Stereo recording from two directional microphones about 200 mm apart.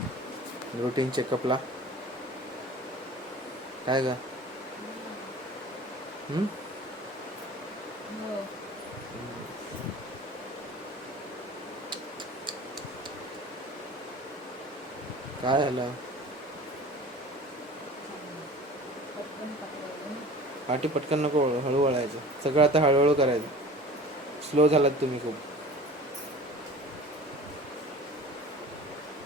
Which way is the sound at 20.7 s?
30° right (ahead or behind).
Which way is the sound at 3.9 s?
25° right (ahead or behind).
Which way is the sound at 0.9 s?
20° right (ahead or behind).